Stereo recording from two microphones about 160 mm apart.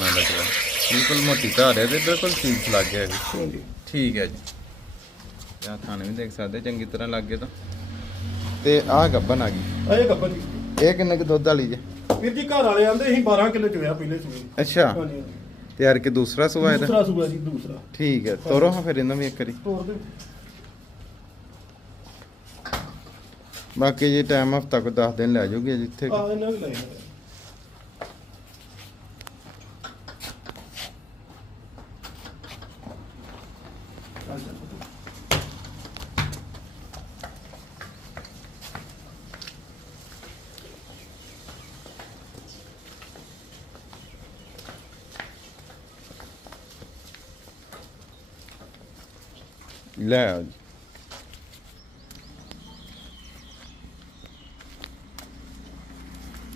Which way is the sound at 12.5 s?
10° right (ahead or behind).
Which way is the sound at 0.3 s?
10° left (ahead or behind).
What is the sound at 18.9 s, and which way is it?
Speech, 15° left (ahead or behind).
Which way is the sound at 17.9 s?
20° left (ahead or behind).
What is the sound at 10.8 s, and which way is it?
Speech, 25° left (ahead or behind).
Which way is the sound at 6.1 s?
Centre (ahead or behind).